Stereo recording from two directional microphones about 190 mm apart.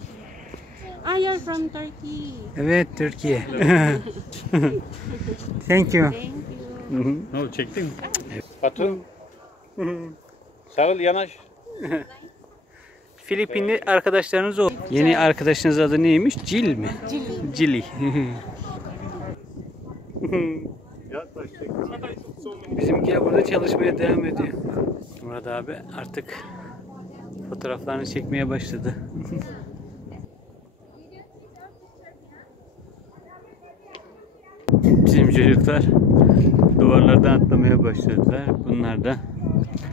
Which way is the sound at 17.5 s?
Centre (ahead or behind).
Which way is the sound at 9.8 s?
5° right (ahead or behind).